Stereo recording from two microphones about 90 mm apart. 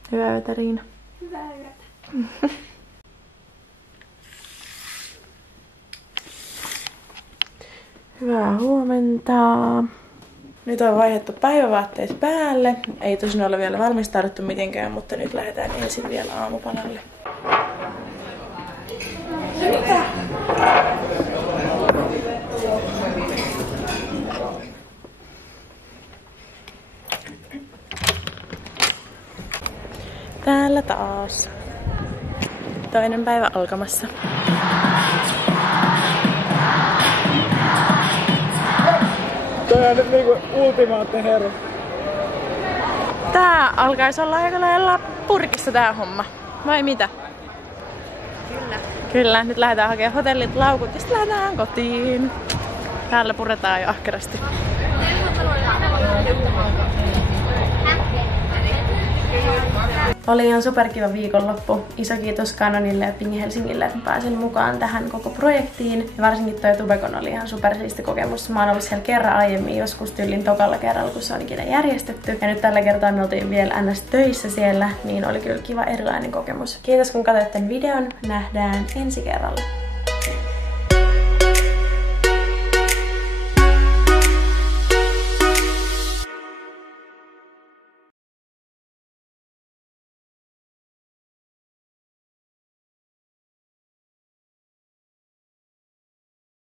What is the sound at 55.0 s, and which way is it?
Hubbub, 20° left (ahead or behind).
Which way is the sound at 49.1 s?
15° right (ahead or behind).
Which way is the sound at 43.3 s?
20° right (ahead or behind).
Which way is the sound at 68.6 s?
5° right (ahead or behind).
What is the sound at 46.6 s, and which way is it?
Speech, 20° left (ahead or behind).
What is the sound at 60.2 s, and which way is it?
Speech, centre (ahead or behind).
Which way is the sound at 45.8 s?
5° left (ahead or behind).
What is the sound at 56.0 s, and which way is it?
Vehicle, 20° right (ahead or behind).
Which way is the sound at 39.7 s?
20° right (ahead or behind).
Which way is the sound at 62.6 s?
5° right (ahead or behind).